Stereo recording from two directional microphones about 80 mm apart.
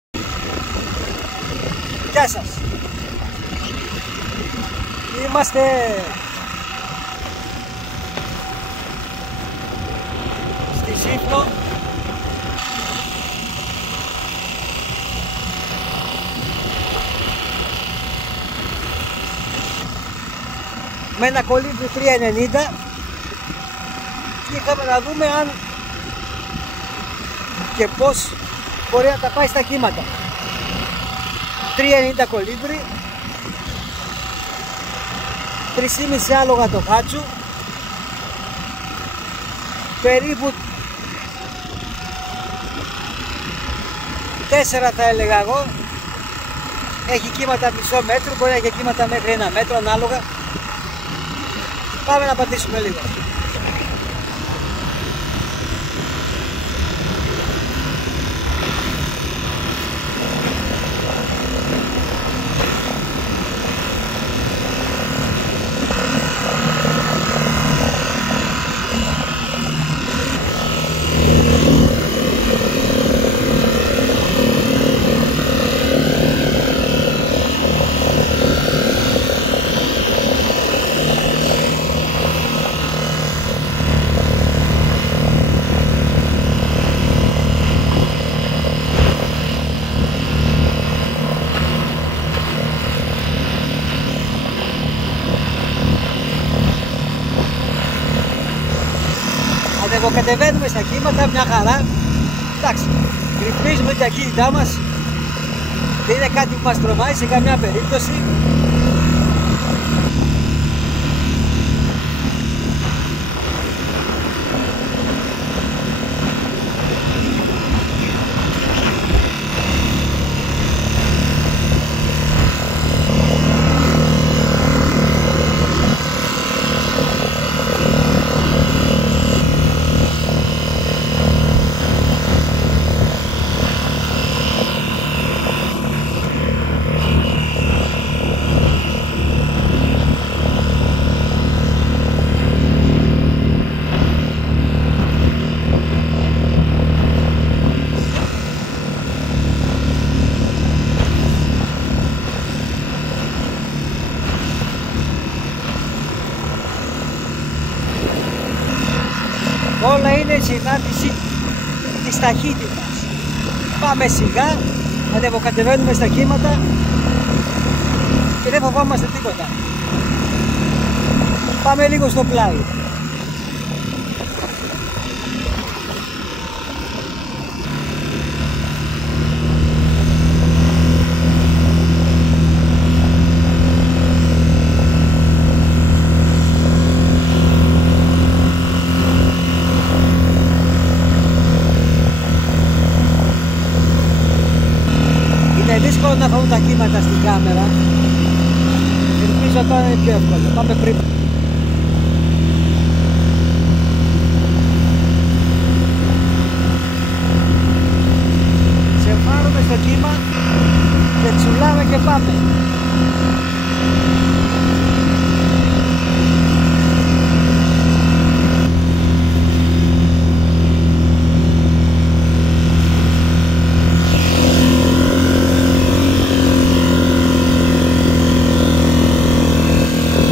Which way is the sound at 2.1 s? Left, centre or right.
Centre.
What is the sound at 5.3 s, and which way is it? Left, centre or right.
Speech, centre.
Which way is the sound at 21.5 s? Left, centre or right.
Left.